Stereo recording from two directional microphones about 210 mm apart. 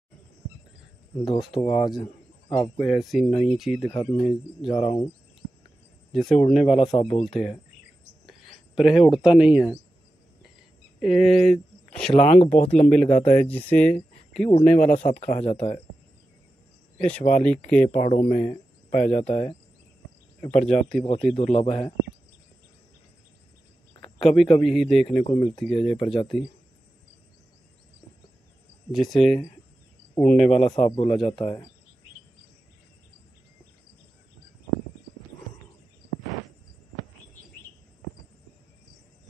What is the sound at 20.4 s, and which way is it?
Speech, 30° left (ahead or behind).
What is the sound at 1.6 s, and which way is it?
Speech, 25° left (ahead or behind).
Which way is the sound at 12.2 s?
30° left (ahead or behind).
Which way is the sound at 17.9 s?
30° left (ahead or behind).